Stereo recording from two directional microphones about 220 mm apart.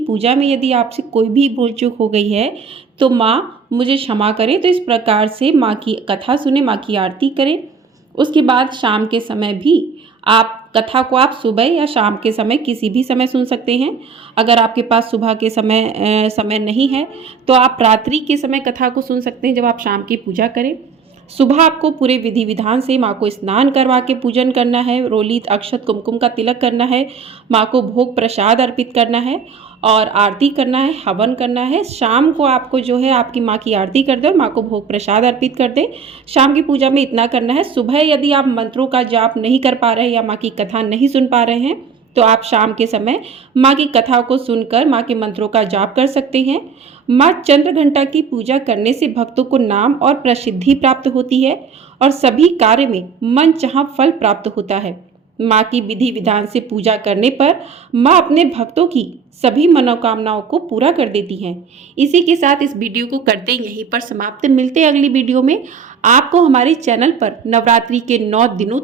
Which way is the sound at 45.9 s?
25° right (ahead or behind).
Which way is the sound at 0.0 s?
25° right (ahead or behind).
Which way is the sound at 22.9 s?
25° right (ahead or behind).